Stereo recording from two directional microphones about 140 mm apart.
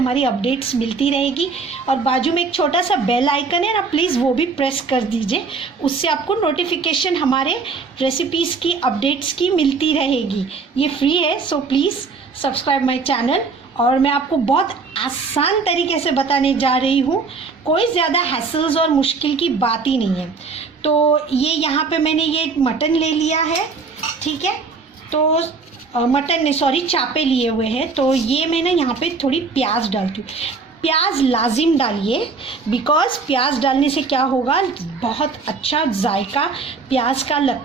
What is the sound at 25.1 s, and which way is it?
A woman's voice, 50° left (ahead or behind).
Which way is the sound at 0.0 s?
40° left (ahead or behind).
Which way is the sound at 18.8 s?
40° left (ahead or behind).